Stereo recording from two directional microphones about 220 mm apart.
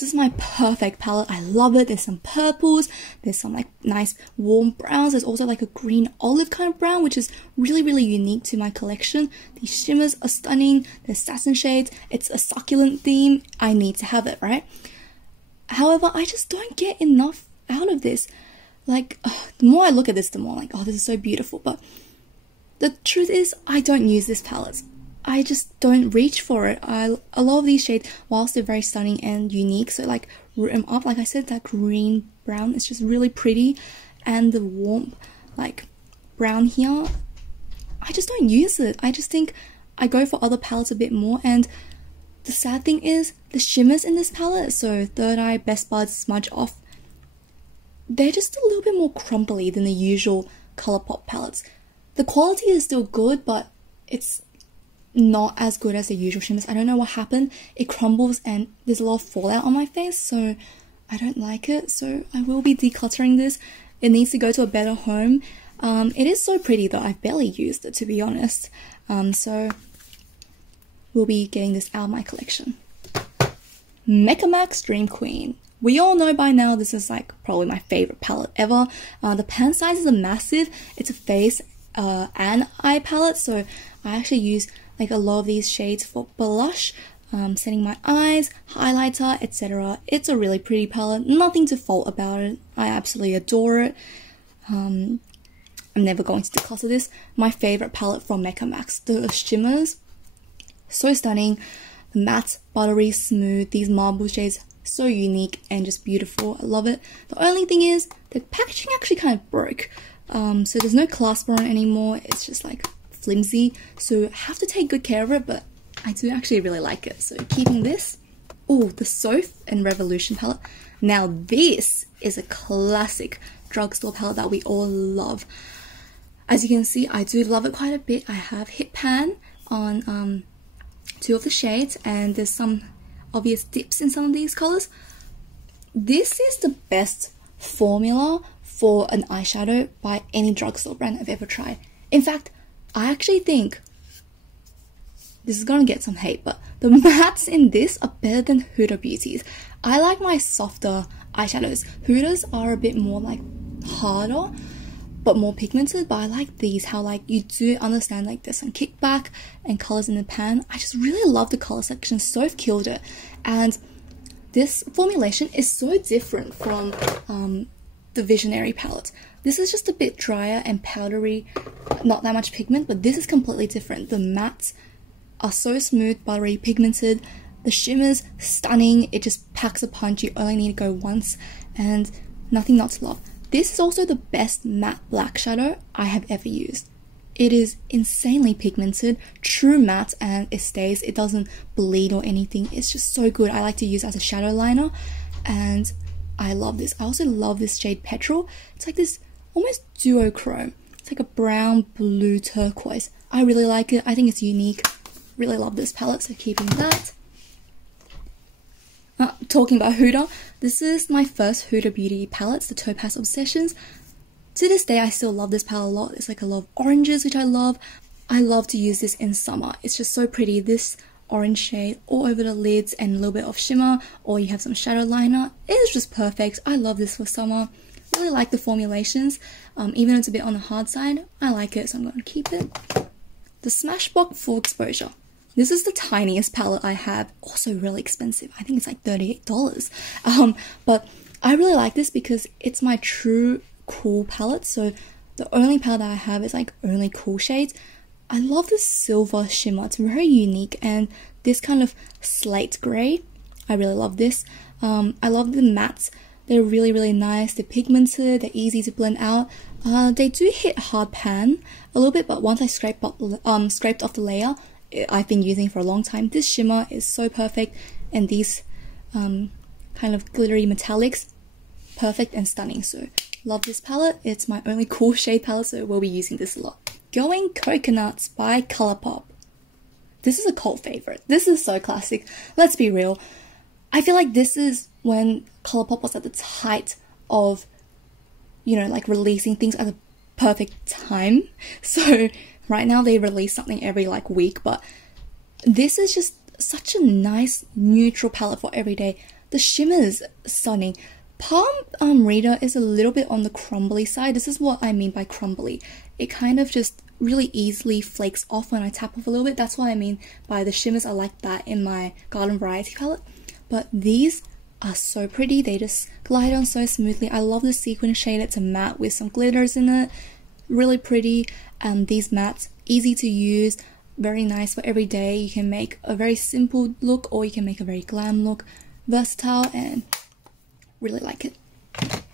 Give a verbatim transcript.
This is my perfect palette. I love it. There's some purples, there's some like nice warm browns, there's also like a green olive kind of brown, which is really really unique to my collection. These shimmers are stunning, there's satin shades, it's a succulent theme. I need to have it, right? However, I just don't get enough out of this. Like, ugh, the more I look at this, the more I'm like, oh, this is so beautiful. But the truth is, I don't use this palette. I just don't reach for it. I, a lot of these shades, whilst they're very stunning and unique, so like root them up, like I said, that green brown is just really pretty, and the warm like brown here, I just don't use it. I just think I go for other palettes a bit more. And the sad thing is, the shimmers in this palette, so Third Eye, Best Buds, Smudge Off, they're just a little bit more crumbly than the usual ColourPop palettes. The quality is still good, but it's not as good as the usual shimmers. I don't know what happened. It crumbles and there's a lot of fallout on my face, so I don't like it. So I will be decluttering this. It needs to go to a better home. Um, it is so pretty though. I've barely used it, to be honest. Um, so we'll be getting this out of my collection. Mecha Max Dream Queen. We all know by now this is like probably my favorite palette ever. Uh, the pen sizes are massive. It's a face uh, and eye palette, so I actually use like a lot of these shades for blush, um, setting my eyes, highlighter, et cetera. It's a really pretty palette. Nothing to fault about it. I absolutely adore it. Um, I'm never going to declutter this. My favorite palette from Mecha Max. The shimmers, so stunning. The matte, buttery, smooth. These marble shades, so unique and just beautiful. I love it. The only thing is, the packaging actually kind of broke. Um, so there's no clasp on it anymore. It's just like flimsy, so I have to take good care of it, but I do actually really like it. So keeping this. Oh, the Soph and Revolution palette. Now this is a classic drugstore palette that we all love. As you can see, I do love it quite a bit. I have hit pan on um, two of the shades, and there's some obvious dips in some of these colors. This is the best formula for an eyeshadow by any drugstore brand I've ever tried. In fact, I actually think, this is gonna get some hate, but the mattes in this are better than Huda Beauty's. I like my softer eyeshadows. Huda's are a bit more like harder, but more pigmented, but I like these, how like you do understand like there's some kickback and colors in the pan. I just really love the color section. Soph killed it. And this formulation is so different from um, the Visionary palette. This is just a bit drier and powdery, not that much pigment, but this is completely different. The mattes are so smooth, buttery, pigmented. The shimmer's stunning, it just packs a punch, you only need to go once, and nothing not to love. This is also the best matte black shadow I have ever used. It is insanely pigmented, true matte, and it stays, it doesn't bleed or anything. It's just so good. I like to use it as a shadow liner, and I love this. I also love this shade Petrol. It's like this almost duochrome. It's like a brown, blue, turquoise. I really like it. I think it's unique. Really love this palette, so keeping that. Uh, talking about Huda, this is my first Huda Beauty palettes, the Topaz Obsessions. To this day, I still love this palette a lot. It's like a lot of oranges, which I love. I love to use this in summer. It's just so pretty. This orange shade all over the lids and a little bit of shimmer, or you have some shadow liner. It is just perfect. I love this for summer. Really like the formulations. Um, even though it's a bit on the hard side, I like it, so I'm going to keep it. The Smashbox Full Exposure. This is the tiniest palette I have. Also really expensive. I think it's like thirty-eight dollars. Um, but I really like this because it's my true cool palette. So the only palette that I have is like only cool shades. I love this silver shimmer. It's very unique, and this kind of slate grey. I really love this. Um, I love the mattes. They're really really nice. They're pigmented. They're easy to blend out. Uh, they do hit hard pan a little bit, but once I scrape up, um, scraped off the layer, I've been using for a long time. This shimmer is so perfect, and these um, kind of glittery metallics, perfect and stunning. So love this palette. It's my only cool shade palette, so we'll be using this a lot. Going Coconuts by Colourpop. This is a cult favorite. This is so classic. Let's be real. I feel like this is when Colourpop was at the height of, you know, like releasing things at the perfect time. So right now they release something every like week, but this is just such a nice neutral palette for everyday. The shimmer's stunning. Palm um, Reader is a little bit on the crumbly side. This is what I mean by crumbly. It kind of just really easily flakes off when I tap off a little bit. That's what I mean by the shimmers are like that in my Garden Variety palette. But these are so pretty. They just glide on so smoothly. I love the sequin shade. It's a matte with some glitters in it. Really pretty. Um, these mattes, easy to use. Very nice for every day. You can make a very simple look, or you can make a very glam look. Versatile, and really like it.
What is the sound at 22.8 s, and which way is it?
A woman's voice, 35° right (ahead or behind).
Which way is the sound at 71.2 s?
35° right (ahead or behind).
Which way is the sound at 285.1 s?
35° right (ahead or behind).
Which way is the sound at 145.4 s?
40° right (ahead or behind).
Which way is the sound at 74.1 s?
30° right (ahead or behind).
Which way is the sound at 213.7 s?
40° right (ahead or behind).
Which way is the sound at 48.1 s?
35° right (ahead or behind).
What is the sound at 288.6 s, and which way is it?
Speech, 35° right (ahead or behind).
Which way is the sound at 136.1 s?
45° right (ahead or behind).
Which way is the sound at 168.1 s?
40° right (ahead or behind).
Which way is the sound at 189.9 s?
35° right (ahead or behind).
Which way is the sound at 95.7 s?
35° right (ahead or behind).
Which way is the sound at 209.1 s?
45° right (ahead or behind).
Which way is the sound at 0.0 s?
35° right (ahead or behind).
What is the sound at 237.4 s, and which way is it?
Speech, 40° right (ahead or behind).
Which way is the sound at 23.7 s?
35° right (ahead or behind).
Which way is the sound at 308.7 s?
40° right (ahead or behind).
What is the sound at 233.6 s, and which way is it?
Speech, 40° right (ahead or behind).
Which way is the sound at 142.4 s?
40° right (ahead or behind).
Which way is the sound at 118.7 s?
40° right (ahead or behind).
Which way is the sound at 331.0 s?
40° right (ahead or behind).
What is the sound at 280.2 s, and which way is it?
Speech, 35° right (ahead or behind).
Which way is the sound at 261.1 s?
35° right (ahead or behind).